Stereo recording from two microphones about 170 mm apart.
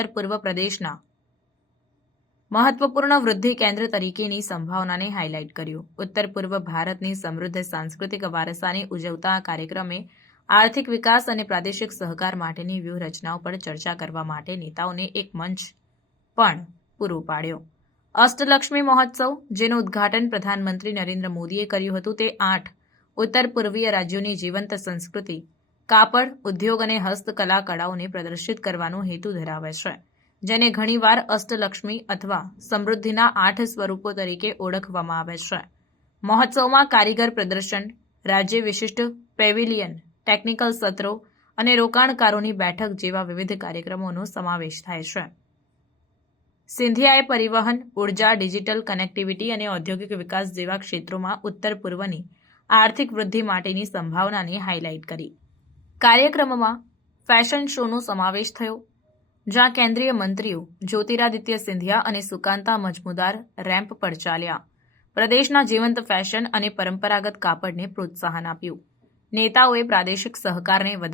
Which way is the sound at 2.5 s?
15° left (ahead or behind).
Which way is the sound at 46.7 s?
20° left (ahead or behind).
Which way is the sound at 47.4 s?
20° left (ahead or behind).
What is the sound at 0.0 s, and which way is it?
A woman's voice, 15° left (ahead or behind).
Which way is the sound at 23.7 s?
15° left (ahead or behind).